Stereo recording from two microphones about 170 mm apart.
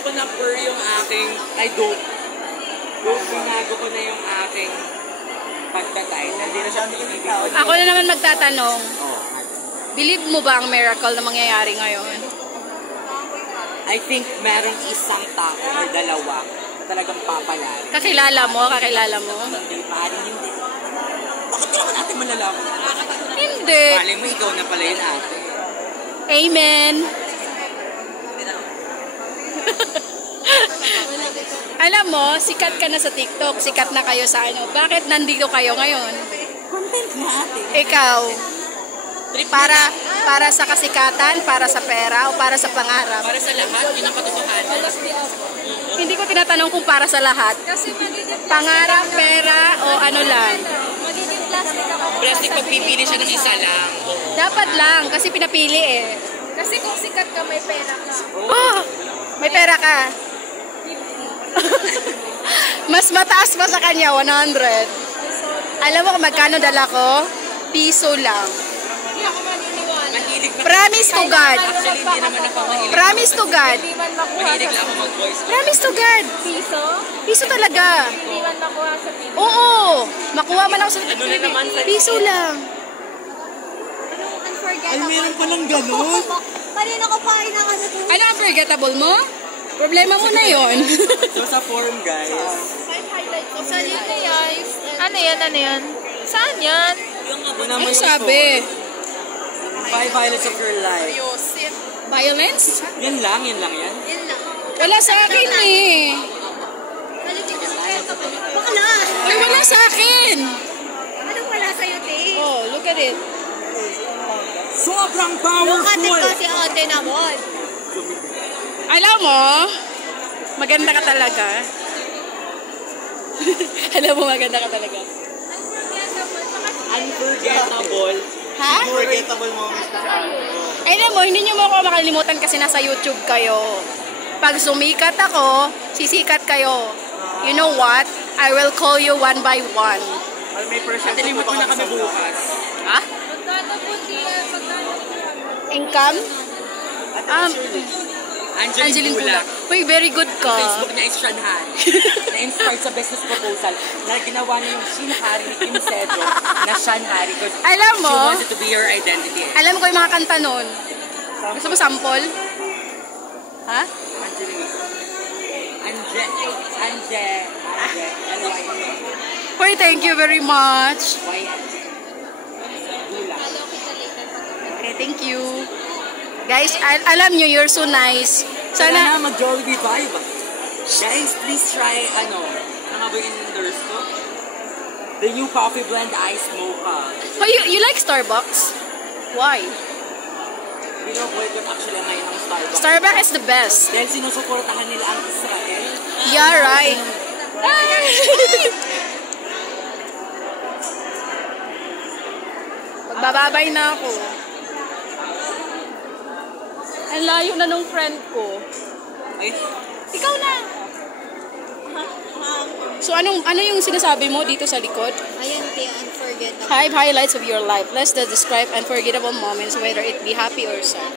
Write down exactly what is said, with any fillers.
Na-purr yung aking, ay dope. Dope, binago ko na yung aking pagtatay. Hindi na siya pinipigil. Ako na naman magtatanong. Oh, believe mo ba ang miracle na mangyayari ngayon? I think merong isang tao or dalawa na talagang papalari. Kakilala mo? Kakilala mo? Hindi, maaaring hindi. Bakit naman natin malalaman? Hindi. Maling mo, ikaw na pala yun ate. Amen. Alam mo, sikat ka na sa TikTok, sikat na kayo sa ano. Bakit nandito kayo ngayon? Content na ate. Ikaw, para para sa kasikatan, para sa pera, o para sa pangarap? Para sa lahat, yun ang katotohanan. Hindi ko tinatanong kung para sa lahat. Pangarap, pera, o ano lang? Plastic, pagpipili siya ng isa lang. Dapat lang, kasi pinapili eh. Kasi kung sikat ka, may pera ka. Oh, may pera ka. Mas mataas pa sa kanya, one hundred. Alam mo kung magkano dala ko? Piso lang. Promise to God. Promise to God. Promise to God. Piso? Piso talaga. Hindi man makuha sa piso. Oo. Makuha man ako sa piso lang. Ay, meron palang ganun. Kanina ko pa ay nakano to. Ano ang unforgettable mo? Problema mo na yun. So sa form guys. Sa yun guys. Ano yan? Ano yan? Saan yan? Ano sabi? Five violence of your life. Violence? Yan lang, yan lang yan. Wala sa akin eh. Bakla. Ay, wala sa akin. Anong wala sa'yo, te? Oh, look at it. Sobrang powerful. Look at it kasi ate naman. Alam mo, maganda ka talaga. Alam mo, maganda ka talaga. Unforgettable. Ha? Unforgettable moments na sa ano. Ay, alam mo, hindi nyo mo ako makalimutan kasi nasa YouTube kayo. Pag sumikat ako, sisikat kayo. You know what? I will call you one by one. Well, may person limot mo na kami bukas. Ha? Income? Um, Angeline, Angeline Bulak. Uy, very good ka. Facebook niya is Shanhan. Na-inspired sa business proposal na ginawa niya yung Shinhari ni Kim Cedro na Shanhari. Alam mo, she wanted to be your identity. Alam ko yung mga kanta nun. Gusto mo sample? Ha? Angeline. Anje. Anje. Anje. Uy, thank you very much. Okay, thank you. Guys, al alam nyo, you're so nice. Sana na mag-Jollibee vibe. Guys, please try, ano, ano ba yung endorse ko? The new coffee blend iced mocha. Oh, you, you like Starbucks? Why? You know, boycott actually ngayon ng Starbucks. Starbucks is the best. Dahil sinusuportahan nila ang Israel. Yeah, right. Magbababay na ako. Ang layo na nung friend ko. Ay? Ikaw na. So anong ano yung sinasabi mo dito sa likod? Ayan, kaya unforgettable. Five highlights of your life. Let's describe unforgettable moments, whether it be happy or sad.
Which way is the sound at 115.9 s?
90° right.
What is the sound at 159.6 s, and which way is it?
A woman's voice, 20° right (ahead or behind).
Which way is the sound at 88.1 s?
55° right (ahead or behind).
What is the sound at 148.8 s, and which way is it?
Speech, 25° right (ahead or behind).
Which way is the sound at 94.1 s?
20° left (ahead or behind).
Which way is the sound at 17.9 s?
30° right (ahead or behind).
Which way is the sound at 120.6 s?
35° right (ahead or behind).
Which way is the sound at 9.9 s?
25° right (ahead or behind).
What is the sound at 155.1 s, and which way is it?
A woman's voice, 15° right (ahead or behind).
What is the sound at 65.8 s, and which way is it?
Speech, 10° right (ahead or behind).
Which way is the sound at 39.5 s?
20° right (ahead or behind).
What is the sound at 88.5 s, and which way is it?
A woman's voice, 55° right (ahead or behind).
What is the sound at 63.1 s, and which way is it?
Speech, 15° right (ahead or behind).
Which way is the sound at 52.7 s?
55° right (ahead or behind).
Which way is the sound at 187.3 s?
30° right (ahead or behind).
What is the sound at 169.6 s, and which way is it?
Speech, 15° right (ahead or behind).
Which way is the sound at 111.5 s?
65° right (ahead or behind).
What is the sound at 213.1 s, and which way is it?
A woman's voice, 5° right (ahead or behind).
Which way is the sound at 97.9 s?
70° right (ahead or behind).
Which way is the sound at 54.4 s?
25° right (ahead or behind).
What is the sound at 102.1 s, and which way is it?
A woman's voice, 70° right (ahead or behind).